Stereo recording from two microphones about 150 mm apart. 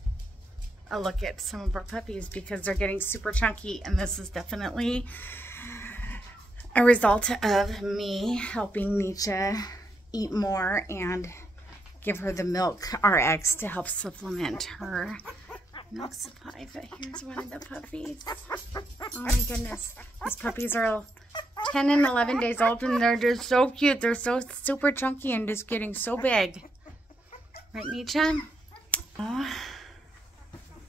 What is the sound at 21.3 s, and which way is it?
Fowl, 30° left (ahead or behind).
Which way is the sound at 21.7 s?
5° left (ahead or behind).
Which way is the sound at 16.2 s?
Centre (ahead or behind).